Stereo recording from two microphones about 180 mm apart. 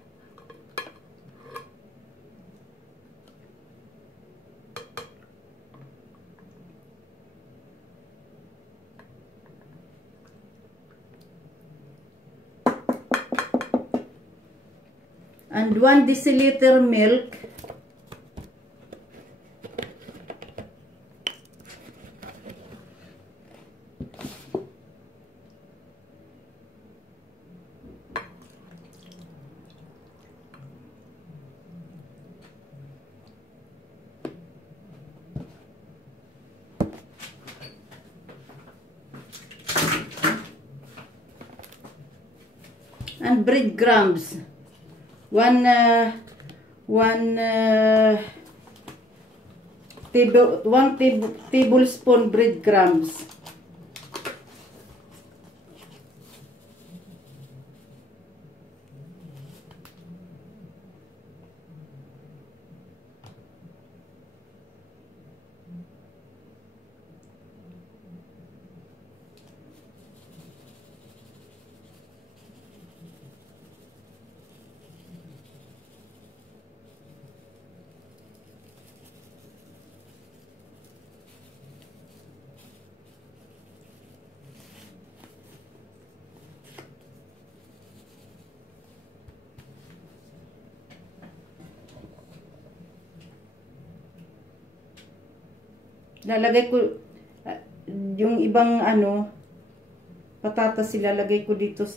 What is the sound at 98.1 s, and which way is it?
A woman's voice, 10° right (ahead or behind).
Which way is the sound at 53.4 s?
Centre (ahead or behind).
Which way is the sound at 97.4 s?
10° right (ahead or behind).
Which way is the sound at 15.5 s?
15° right (ahead or behind).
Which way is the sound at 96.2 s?
10° right (ahead or behind).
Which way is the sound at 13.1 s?
Centre (ahead or behind).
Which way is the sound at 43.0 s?
5° right (ahead or behind).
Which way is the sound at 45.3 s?
10° right (ahead or behind).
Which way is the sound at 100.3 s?
15° right (ahead or behind).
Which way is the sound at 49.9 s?
10° right (ahead or behind).